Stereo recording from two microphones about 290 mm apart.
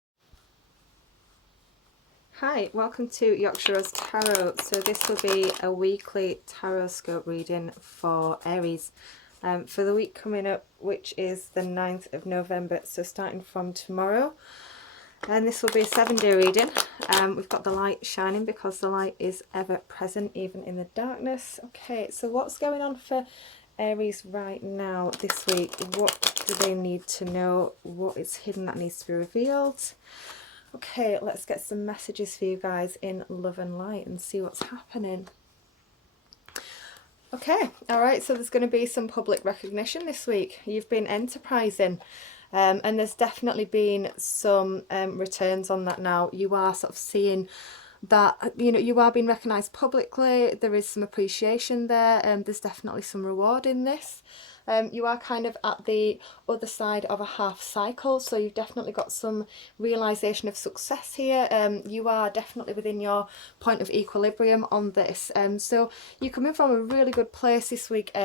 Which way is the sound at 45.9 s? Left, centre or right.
Left.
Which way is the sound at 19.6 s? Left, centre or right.
Left.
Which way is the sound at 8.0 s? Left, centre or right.
Left.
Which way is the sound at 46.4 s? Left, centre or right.
Left.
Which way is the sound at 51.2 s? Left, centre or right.
Left.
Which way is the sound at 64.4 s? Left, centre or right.
Left.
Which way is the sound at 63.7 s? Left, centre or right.
Left.